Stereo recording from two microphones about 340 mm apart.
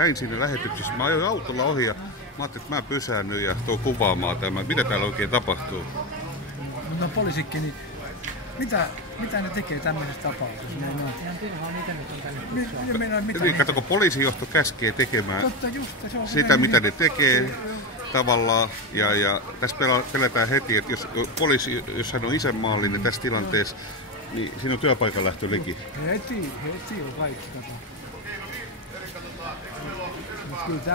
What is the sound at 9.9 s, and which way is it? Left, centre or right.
Speech, left.